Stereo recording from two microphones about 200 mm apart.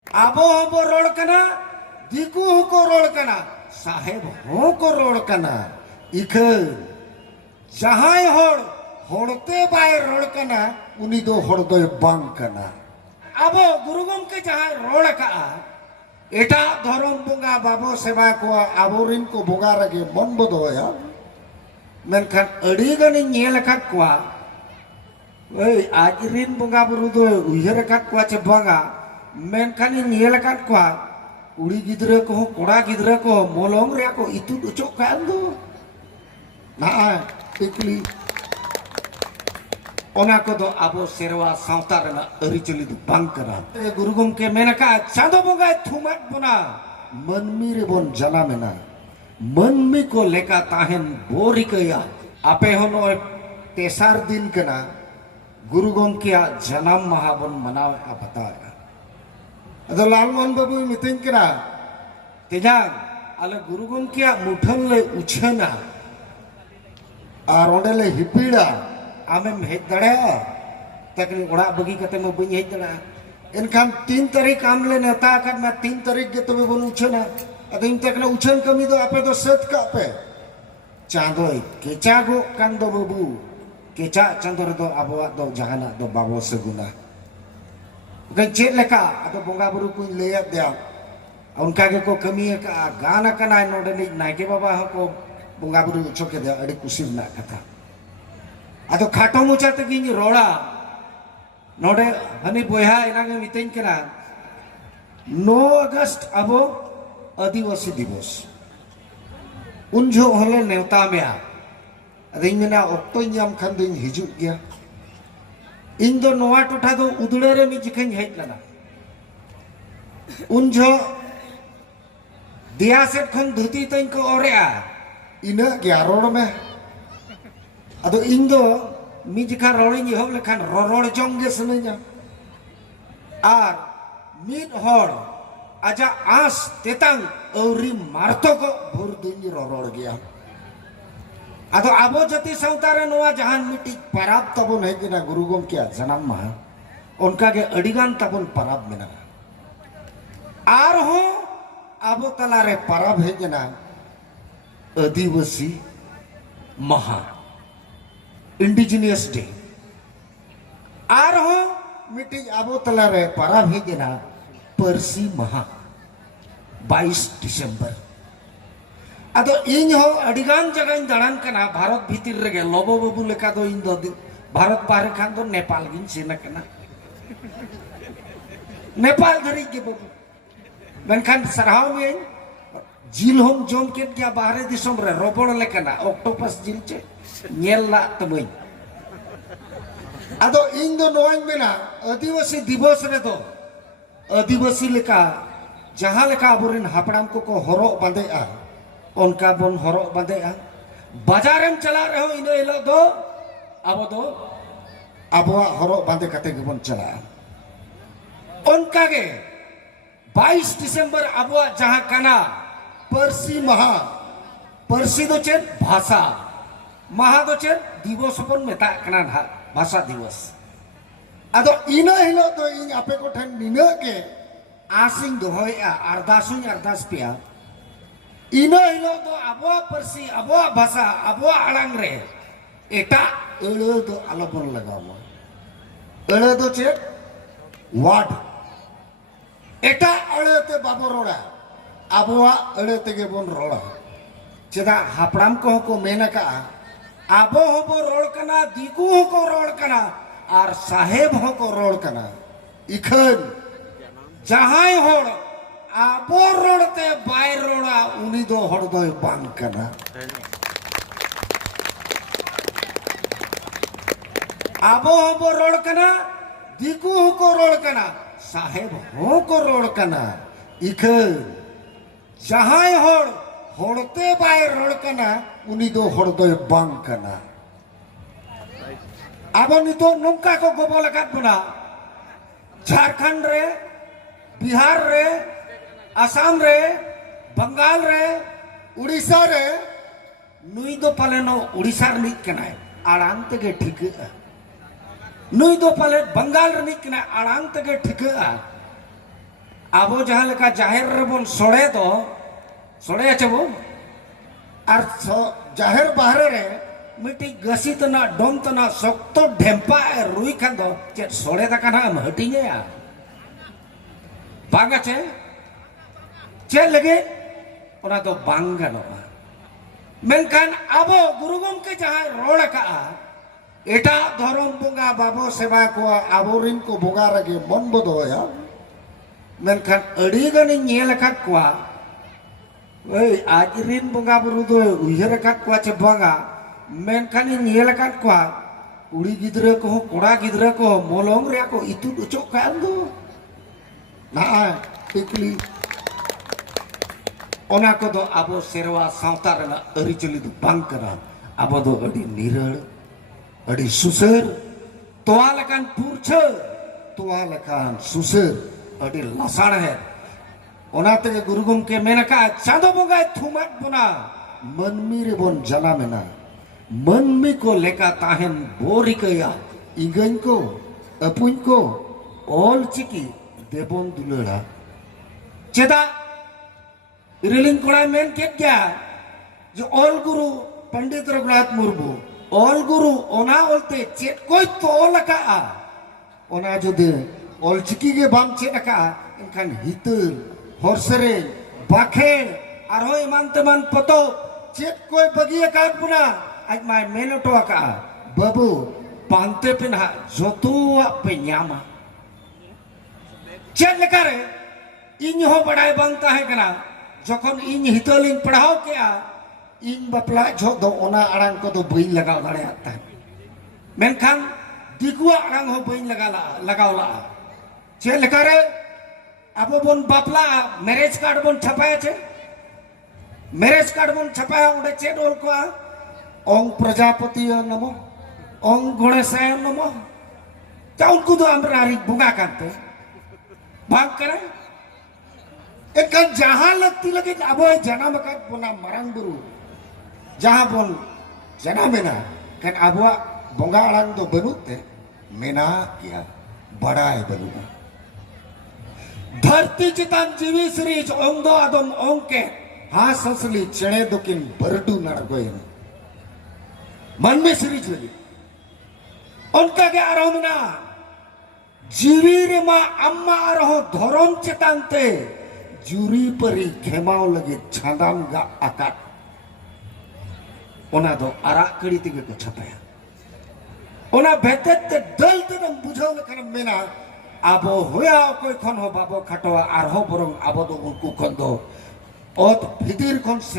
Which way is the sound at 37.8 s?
60° right (ahead or behind).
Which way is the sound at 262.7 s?
40° left (ahead or behind).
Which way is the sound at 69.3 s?
45° left (ahead or behind).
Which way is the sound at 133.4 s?
40° left (ahead or behind).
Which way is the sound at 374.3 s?
40° left (ahead or behind).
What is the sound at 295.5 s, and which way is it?
Speech, 40° left (ahead or behind).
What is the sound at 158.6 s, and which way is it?
A man's voice, 40° left (ahead or behind).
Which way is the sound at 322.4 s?
40° left (ahead or behind).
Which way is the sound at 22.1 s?
40° left (ahead or behind).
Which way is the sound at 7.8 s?
40° left (ahead or behind).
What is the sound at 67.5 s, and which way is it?
A man's voice, 40° left (ahead or behind).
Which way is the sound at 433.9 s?
40° left (ahead or behind).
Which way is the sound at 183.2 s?
40° left (ahead or behind).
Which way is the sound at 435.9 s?
40° left (ahead or behind).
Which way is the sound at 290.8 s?
40° left (ahead or behind).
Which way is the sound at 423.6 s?
40° left (ahead or behind).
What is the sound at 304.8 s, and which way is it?
A man's voice, 40° left (ahead or behind).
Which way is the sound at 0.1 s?
40° left (ahead or behind).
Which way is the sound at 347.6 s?
40° left (ahead or behind).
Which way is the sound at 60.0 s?
40° left (ahead or behind).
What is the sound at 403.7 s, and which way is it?
A man's voice, 40° left (ahead or behind).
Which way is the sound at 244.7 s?
45° left (ahead or behind).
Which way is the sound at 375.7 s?
40° left (ahead or behind).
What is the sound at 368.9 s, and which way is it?
Speech, 40° left (ahead or behind).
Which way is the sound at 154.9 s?
40° left (ahead or behind).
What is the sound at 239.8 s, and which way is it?
A woman's voice, 40° left (ahead or behind).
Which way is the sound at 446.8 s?
40° left (ahead or behind).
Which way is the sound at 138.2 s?
40° left (ahead or behind).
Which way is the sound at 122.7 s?
40° left (ahead or behind).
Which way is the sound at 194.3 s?
40° left (ahead or behind).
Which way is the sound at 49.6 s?
40° left (ahead or behind).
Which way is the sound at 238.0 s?
40° left (ahead or behind).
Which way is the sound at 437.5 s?
40° left (ahead or behind).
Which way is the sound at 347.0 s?
55° right (ahead or behind).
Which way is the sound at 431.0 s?
40° left (ahead or behind).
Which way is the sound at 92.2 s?
40° left (ahead or behind).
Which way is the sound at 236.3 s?
40° left (ahead or behind).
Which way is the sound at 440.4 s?
40° left (ahead or behind).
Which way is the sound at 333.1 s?
40° left (ahead or behind).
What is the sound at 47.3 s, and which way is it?
A man's voice, 40° left (ahead or behind).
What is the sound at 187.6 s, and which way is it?
A man's voice, 40° left (ahead or behind).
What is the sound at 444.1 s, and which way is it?
Speech, 75° left (ahead or behind).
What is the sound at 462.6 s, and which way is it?
A man's voice, 40° left (ahead or behind).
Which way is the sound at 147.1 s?
40° left (ahead or behind).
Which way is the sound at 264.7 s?
40° left (ahead or behind).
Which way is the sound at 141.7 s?
40° left (ahead or behind).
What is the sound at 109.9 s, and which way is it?
A man's voice, 40° left (ahead or behind).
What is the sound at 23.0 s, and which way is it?
A man's voice, 40° left (ahead or behind).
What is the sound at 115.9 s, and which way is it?
Speech, 40° left (ahead or behind).